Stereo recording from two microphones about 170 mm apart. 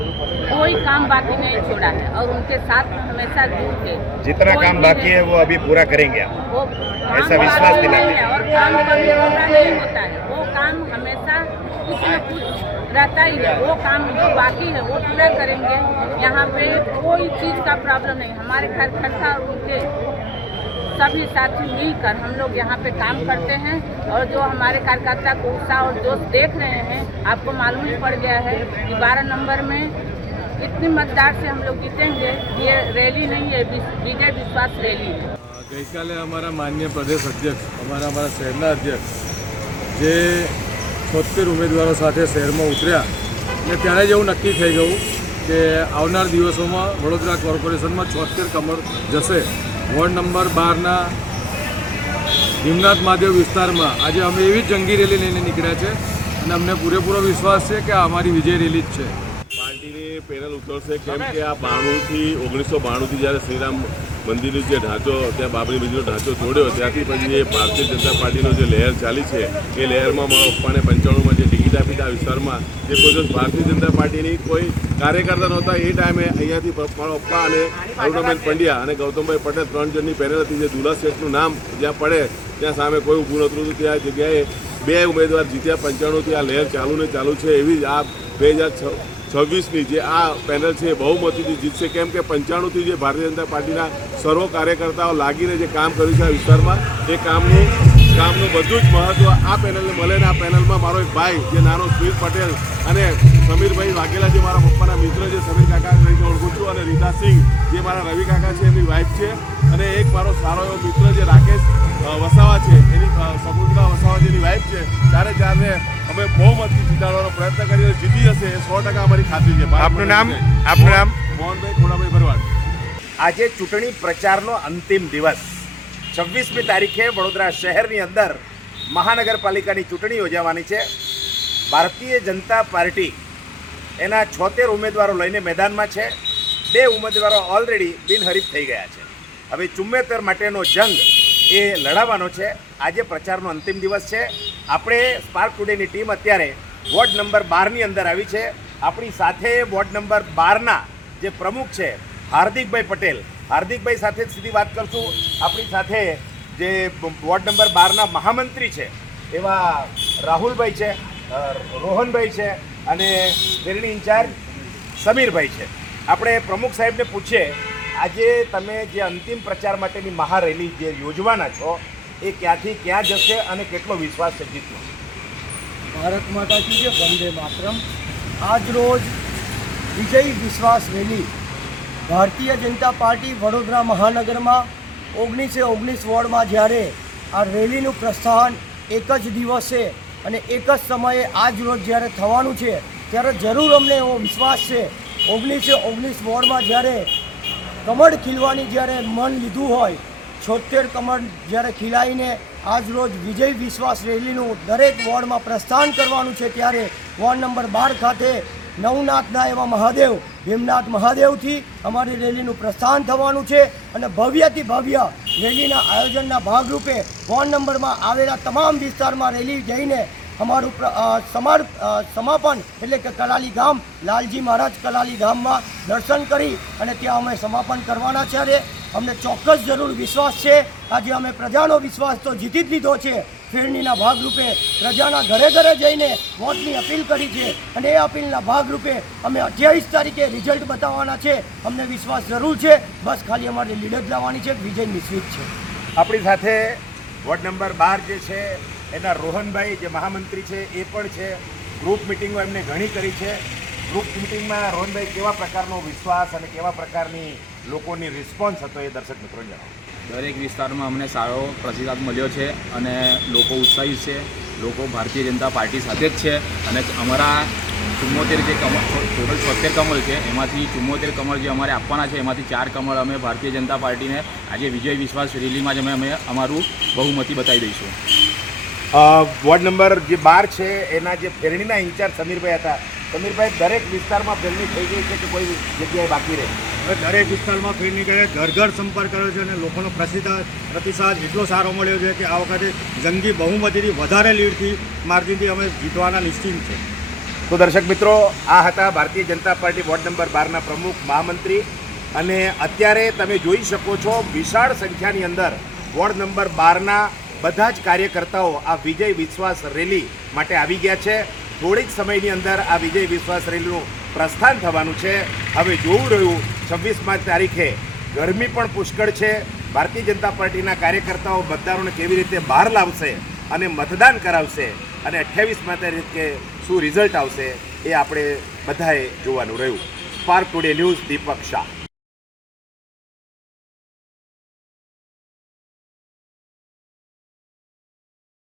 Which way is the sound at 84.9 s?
Centre (ahead or behind).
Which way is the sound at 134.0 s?
5° right (ahead or behind).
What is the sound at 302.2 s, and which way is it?
Speech, centre (ahead or behind).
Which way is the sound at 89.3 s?
5° left (ahead or behind).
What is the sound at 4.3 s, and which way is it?
Speech, 65° right (ahead or behind).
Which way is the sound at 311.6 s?
Centre (ahead or behind).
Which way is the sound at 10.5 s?
20° right (ahead or behind).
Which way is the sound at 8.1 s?
20° right (ahead or behind).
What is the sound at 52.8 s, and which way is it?
Speech, 5° right (ahead or behind).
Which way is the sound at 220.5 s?
25° right (ahead or behind).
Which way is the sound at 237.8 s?
30° right (ahead or behind).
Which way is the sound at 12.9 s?
20° right (ahead or behind).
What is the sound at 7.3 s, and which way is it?
Speech, 65° right (ahead or behind).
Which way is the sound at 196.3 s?
30° right (ahead or behind).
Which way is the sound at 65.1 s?
Centre (ahead or behind).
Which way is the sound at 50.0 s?
10° right (ahead or behind).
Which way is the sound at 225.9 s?
20° right (ahead or behind).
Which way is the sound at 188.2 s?
25° right (ahead or behind).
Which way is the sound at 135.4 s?
5° right (ahead or behind).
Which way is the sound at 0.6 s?
20° right (ahead or behind).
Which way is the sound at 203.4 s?
30° right (ahead or behind).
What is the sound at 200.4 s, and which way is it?
Speech, 25° right (ahead or behind).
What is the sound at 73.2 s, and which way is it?
Speech, centre (ahead or behind).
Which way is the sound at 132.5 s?
10° right (ahead or behind).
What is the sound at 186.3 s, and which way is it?
Speech, 30° right (ahead or behind).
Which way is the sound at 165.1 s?
10° right (ahead or behind).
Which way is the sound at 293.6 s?
40° right (ahead or behind).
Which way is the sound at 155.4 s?
5° right (ahead or behind).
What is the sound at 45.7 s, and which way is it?
Speech, centre (ahead or behind).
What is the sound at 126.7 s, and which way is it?
A man's voice, 5° right (ahead or behind).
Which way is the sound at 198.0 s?
20° right (ahead or behind).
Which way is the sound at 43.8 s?
5° left (ahead or behind).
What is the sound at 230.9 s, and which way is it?
A man's voice, 30° right (ahead or behind).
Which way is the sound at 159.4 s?
Centre (ahead or behind).